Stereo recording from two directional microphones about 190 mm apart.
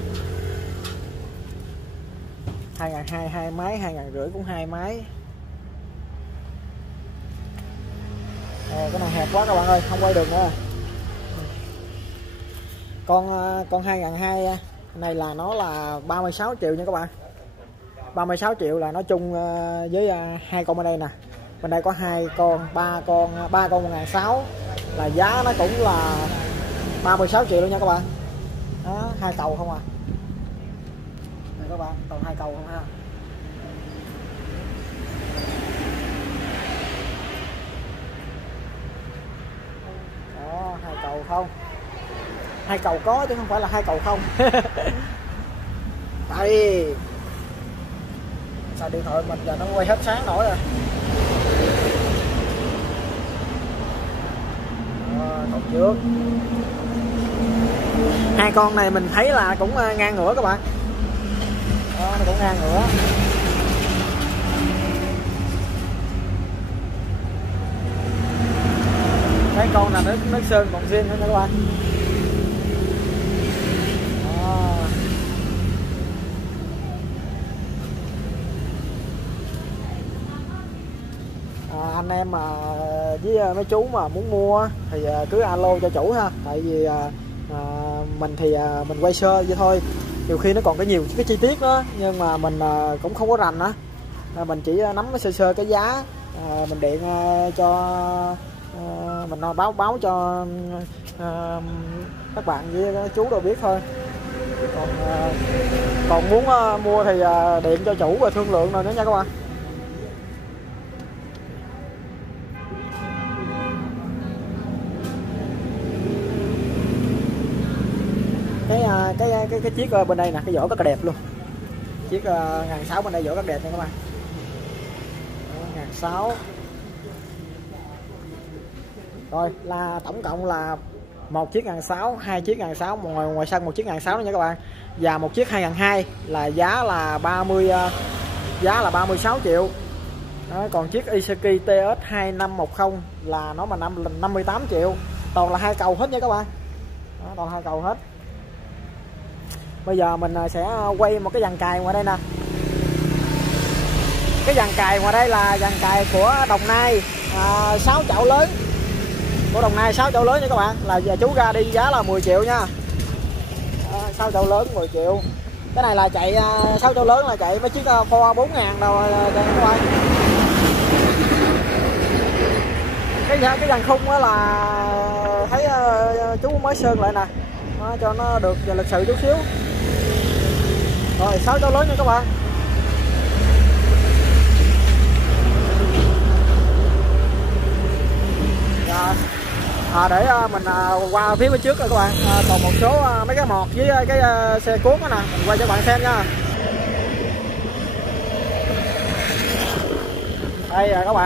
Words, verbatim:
hai ngàn hai hai máy, hai ngàn rưỡi cũng hai máy. À, cái này hẹp quá các bạn ơi, không quay được nữa. Con con hai ngàn hai này là nó là ba mươi sáu triệu nha các bạn. ba mươi sáu triệu là nó chung với hai con bên đây nè. Bên đây có hai con, ba con, ba con một ngàn sáu là giá nó cũng là ba mươi sáu triệu luôn nha các bạn. Đó, hai cầu không à. Đây các bạn, toàn hai cầu không ha. Đó, hai cầu không. Hai cầu có chứ không phải là hai cầu không. Đây. Sao điện thoại mình giờ nó quay hết sáng nổi rồi. Đó, còn trước. Hai con này mình thấy là cũng ngang ngửa các bạn. Đó, nó cũng ngang ngửa. Cái con là nước nước sơn còn riêng nữa nha các bạn. Đó. À, anh em mà với mấy chú mà muốn mua thì cứ alo cho chủ ha. Tại vì à, mình thì à, mình quay sơ vậy thôi. Nhiều khi nó còn có nhiều cái chi tiết đó nhưng mà mình à, cũng không có rành á. À, mình chỉ nắm sơ sơ cái giá, à, mình điện à, cho à, mình báo báo cho à, các bạn với chú đâu biết thôi. Còn à, còn muốn à, mua thì à, điện cho chủ và thương lượng rồi nữa nha các bạn. Cái cái cái cái chiếc bên đây nè, cái vỏ rất là đẹp luôn. Chiếc uh, ngàn sáu bên đây vỏ rất đẹp nha các bạn. Ngàn sáu. Rồi là tổng cộng là một chiếc ngàn sáu, hai chiếc ngàn sáu, ngoài ngoài sân một chiếc ngàn sáu nữa nha các bạn. Và một chiếc hai ngàn hai là giá là ba mươi uh, giá là ba mươi sáu triệu. Đó, còn chiếc Iseki T S hai năm một không là nó mà năm năm mươi tám triệu. Toàn là hai cầu hết nha các bạn. Đó, toàn hai cầu hết. Bây giờ mình sẽ quay một cái dàn cài ngoài đây nè. Cái dàn cài ngoài đây là dàn cài của Đồng Nai à, sáu chậu lớn. Của Đồng Nai sáu chậu lớn nha các bạn. Là giờ chú ra đi giá là mười triệu nha. À, sáu chậu lớn mười triệu. Cái này là chạy sáu chậu lớn là chạy với chiếc Ford bốn ngàn đâu các bạn. Cái cái dàn khung đó là thấy uh, chú mới sơn lại nè. Đó, cho nó được lịch sự chút xíu. Rồi sáu chậu lớn nha các bạn. Rồi. À, để uh, mình uh, qua phía bên trước rồi các bạn. À, còn một số uh, mấy cái mọt với uh, cái uh, xe cuốn đó nè, mình quay cho bạn xem nha. Đây uh, các bạn.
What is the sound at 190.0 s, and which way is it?
Speech, 5° right (ahead or behind).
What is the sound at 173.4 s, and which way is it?
Speech, 5° left (ahead or behind).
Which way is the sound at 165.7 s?
25° left (ahead or behind).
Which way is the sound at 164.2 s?
15° left (ahead or behind).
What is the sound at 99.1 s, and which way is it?
Speech, 15° left (ahead or behind).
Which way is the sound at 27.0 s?
20° left (ahead or behind).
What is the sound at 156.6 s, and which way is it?
Speech, 15° left (ahead or behind).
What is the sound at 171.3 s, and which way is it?
Train, 55° right (ahead or behind).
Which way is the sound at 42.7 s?
15° left (ahead or behind).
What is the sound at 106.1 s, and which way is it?
Speech, centre (ahead or behind).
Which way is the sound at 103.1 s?
10° left (ahead or behind).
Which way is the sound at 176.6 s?
15° left (ahead or behind).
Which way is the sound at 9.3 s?
30° left (ahead or behind).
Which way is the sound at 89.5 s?
20° left (ahead or behind).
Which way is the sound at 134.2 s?
5° left (ahead or behind).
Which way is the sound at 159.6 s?
5° left (ahead or behind).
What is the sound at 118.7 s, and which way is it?
Speech, 25° left (ahead or behind).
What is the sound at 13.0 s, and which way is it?
Speech, 30° left (ahead or behind).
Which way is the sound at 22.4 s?
25° left (ahead or behind).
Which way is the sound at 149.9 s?
10° left (ahead or behind).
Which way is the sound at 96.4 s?
40° left (ahead or behind).